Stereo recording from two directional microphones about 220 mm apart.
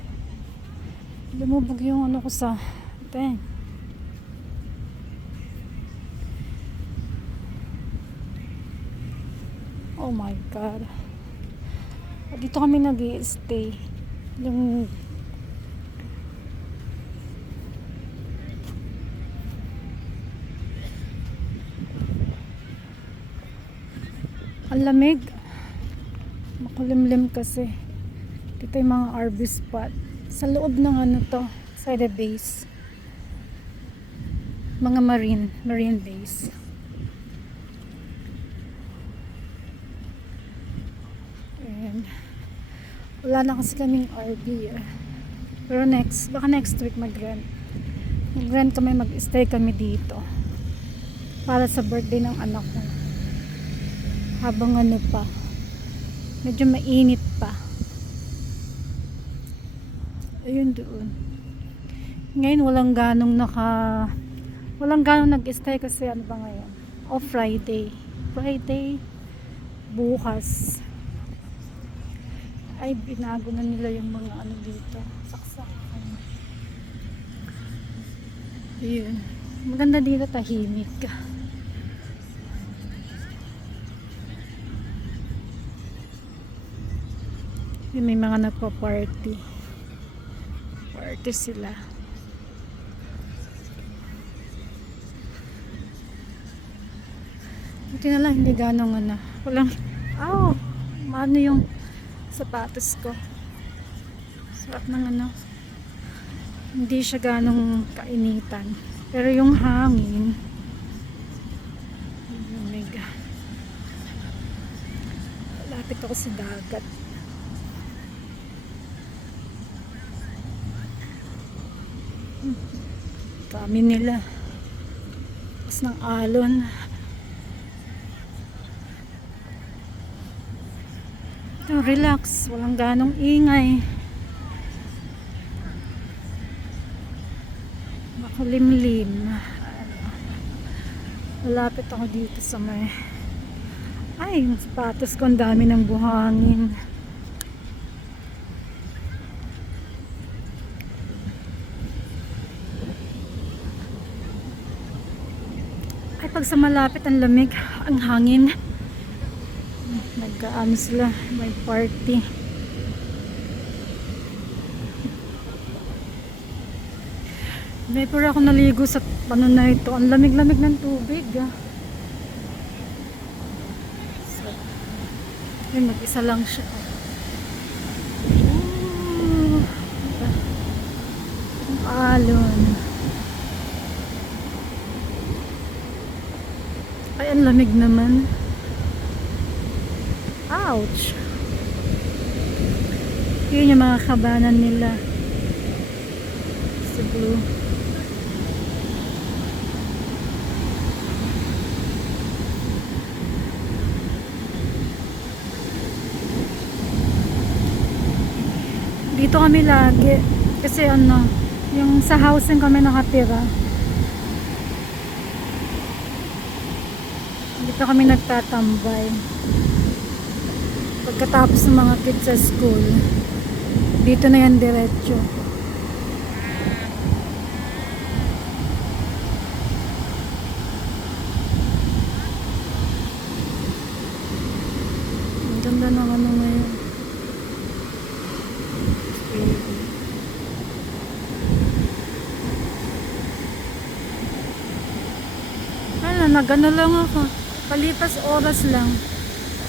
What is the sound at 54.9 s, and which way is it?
Speech, 50° right (ahead or behind).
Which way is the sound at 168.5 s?
Centre (ahead or behind).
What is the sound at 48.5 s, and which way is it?
Speech, 15° right (ahead or behind).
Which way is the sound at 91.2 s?
Centre (ahead or behind).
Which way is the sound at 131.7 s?
5° left (ahead or behind).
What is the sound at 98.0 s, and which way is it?
A woman's voice, 15° right (ahead or behind).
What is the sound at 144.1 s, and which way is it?
Speech, centre (ahead or behind).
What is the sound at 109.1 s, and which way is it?
Speech, centre (ahead or behind).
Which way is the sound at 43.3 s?
10° right (ahead or behind).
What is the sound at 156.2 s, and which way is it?
Speech, 10° left (ahead or behind).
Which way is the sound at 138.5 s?
Centre (ahead or behind).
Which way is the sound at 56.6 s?
10° right (ahead or behind).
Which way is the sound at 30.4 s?
15° right (ahead or behind).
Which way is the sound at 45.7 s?
15° right (ahead or behind).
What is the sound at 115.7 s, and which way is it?
Speech, 5° left (ahead or behind).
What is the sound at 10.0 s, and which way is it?
A woman's voice, centre (ahead or behind).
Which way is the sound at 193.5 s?
5° left (ahead or behind).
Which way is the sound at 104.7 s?
Centre (ahead or behind).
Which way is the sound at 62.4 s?
5° right (ahead or behind).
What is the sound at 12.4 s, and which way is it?
A woman's voice, centre (ahead or behind).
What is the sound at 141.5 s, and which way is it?
Speech, 10° left (ahead or behind).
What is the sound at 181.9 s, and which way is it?
Speech, 15° left (ahead or behind).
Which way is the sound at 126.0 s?
10° right (ahead or behind).